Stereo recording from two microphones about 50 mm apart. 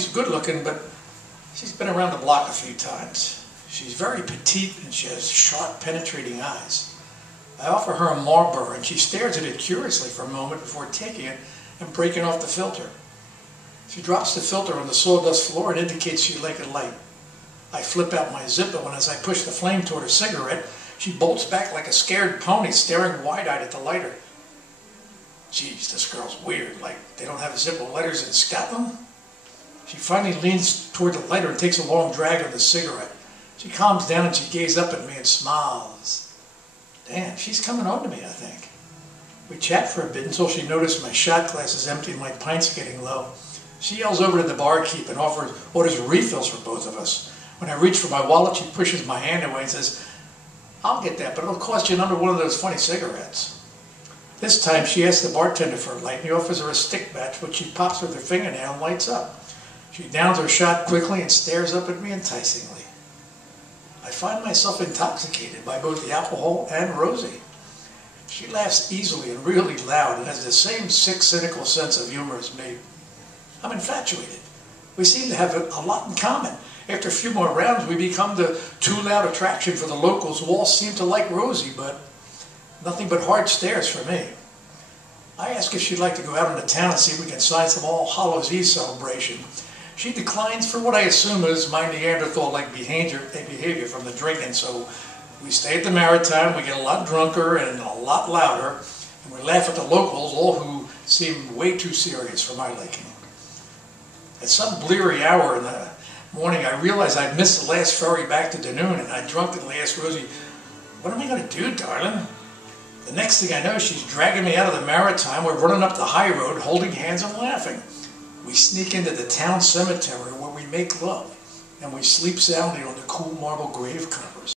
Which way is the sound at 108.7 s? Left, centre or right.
Centre.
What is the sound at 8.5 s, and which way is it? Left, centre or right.
Speech, centre.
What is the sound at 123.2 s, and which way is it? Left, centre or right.
A man's voice, centre.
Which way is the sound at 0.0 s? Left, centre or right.
Centre.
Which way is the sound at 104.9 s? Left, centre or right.
Centre.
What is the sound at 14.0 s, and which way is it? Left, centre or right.
Speech, centre.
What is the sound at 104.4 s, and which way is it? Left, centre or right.
Speech, centre.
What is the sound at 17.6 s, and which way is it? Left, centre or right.
Speech, centre.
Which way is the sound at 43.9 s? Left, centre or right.
Centre.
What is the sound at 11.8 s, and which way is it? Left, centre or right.
Speech, centre.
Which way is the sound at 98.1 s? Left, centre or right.
Centre.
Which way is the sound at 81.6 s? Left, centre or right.
Right.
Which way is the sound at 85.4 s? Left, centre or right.
Centre.